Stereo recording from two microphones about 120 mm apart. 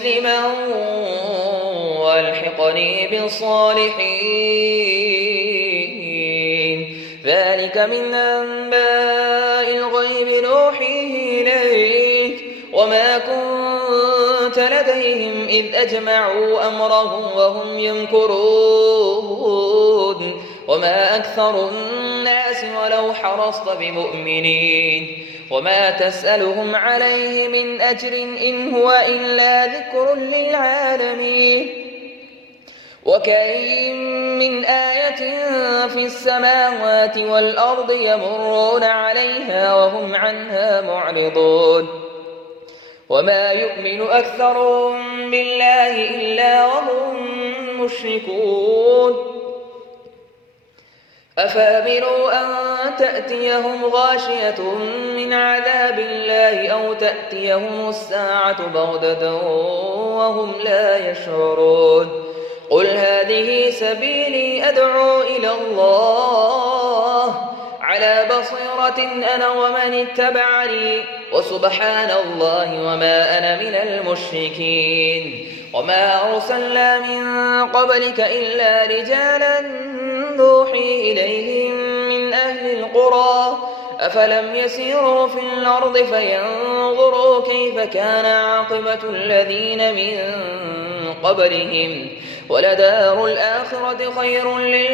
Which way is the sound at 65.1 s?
40° right (ahead or behind).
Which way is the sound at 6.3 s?
55° right (ahead or behind).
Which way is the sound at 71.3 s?
50° right (ahead or behind).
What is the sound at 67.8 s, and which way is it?
Music, 50° right (ahead or behind).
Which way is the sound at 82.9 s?
40° right (ahead or behind).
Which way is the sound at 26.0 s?
45° right (ahead or behind).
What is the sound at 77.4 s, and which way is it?
Music, 30° right (ahead or behind).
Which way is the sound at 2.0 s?
55° right (ahead or behind).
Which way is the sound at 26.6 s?
35° right (ahead or behind).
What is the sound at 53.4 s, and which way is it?
Music, 45° right (ahead or behind).